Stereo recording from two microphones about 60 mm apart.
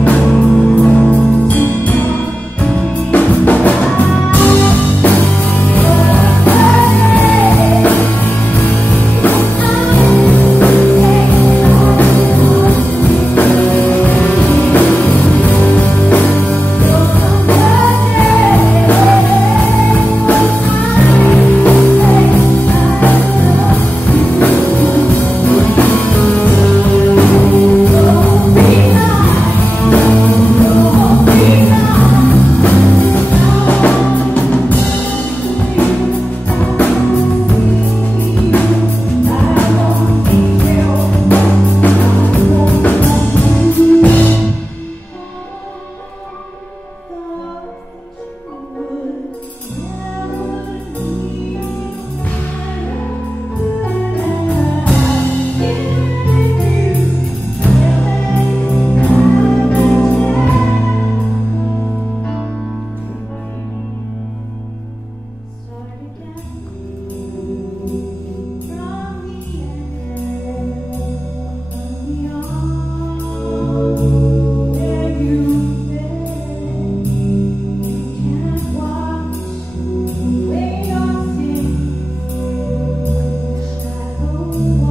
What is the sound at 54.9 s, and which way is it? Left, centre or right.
Music, centre.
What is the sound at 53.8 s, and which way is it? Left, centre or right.
Music, left.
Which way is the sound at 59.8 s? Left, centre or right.
Centre.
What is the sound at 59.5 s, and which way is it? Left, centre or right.
Music, centre.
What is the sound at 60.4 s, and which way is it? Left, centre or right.
Music, left.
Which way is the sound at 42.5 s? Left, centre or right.
Left.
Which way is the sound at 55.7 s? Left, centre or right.
Centre.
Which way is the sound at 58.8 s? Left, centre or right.
Left.